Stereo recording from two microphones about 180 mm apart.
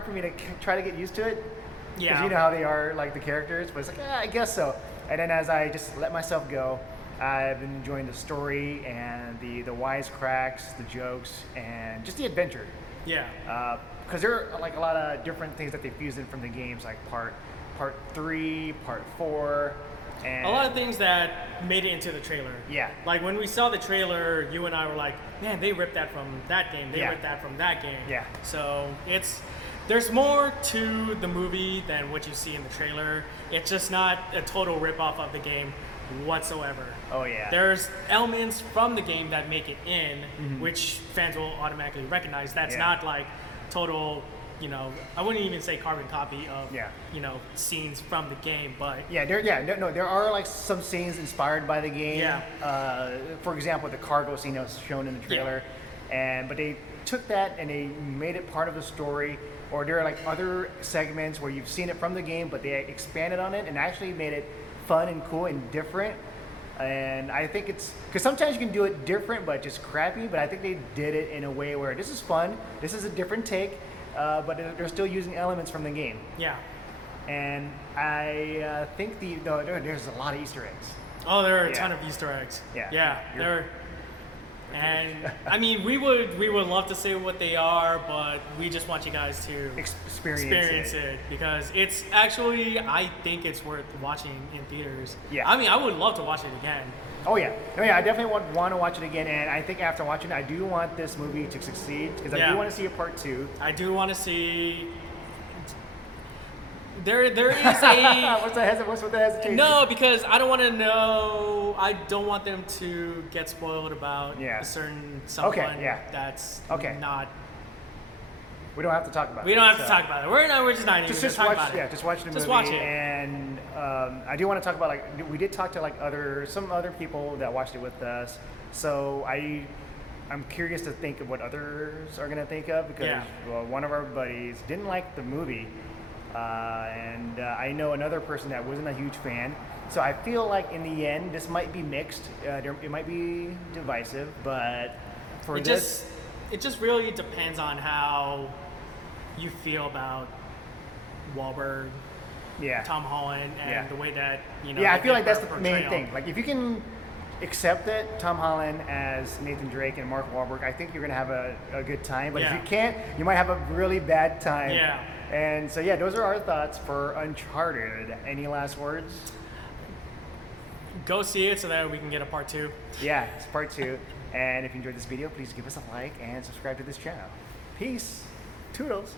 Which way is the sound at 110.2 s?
30° right (ahead or behind).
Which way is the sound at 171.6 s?
30° right (ahead or behind).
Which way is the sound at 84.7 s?
25° right (ahead or behind).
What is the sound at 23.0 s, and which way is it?
Music, 25° right (ahead or behind).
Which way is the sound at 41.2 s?
25° right (ahead or behind).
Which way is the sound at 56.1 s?
Centre (ahead or behind).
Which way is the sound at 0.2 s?
Centre (ahead or behind).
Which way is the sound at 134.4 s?
Centre (ahead or behind).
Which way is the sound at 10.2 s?
5° left (ahead or behind).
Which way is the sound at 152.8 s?
25° right (ahead or behind).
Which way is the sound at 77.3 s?
5° left (ahead or behind).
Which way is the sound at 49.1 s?
Centre (ahead or behind).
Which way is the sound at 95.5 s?
25° right (ahead or behind).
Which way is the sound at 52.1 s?
20° right (ahead or behind).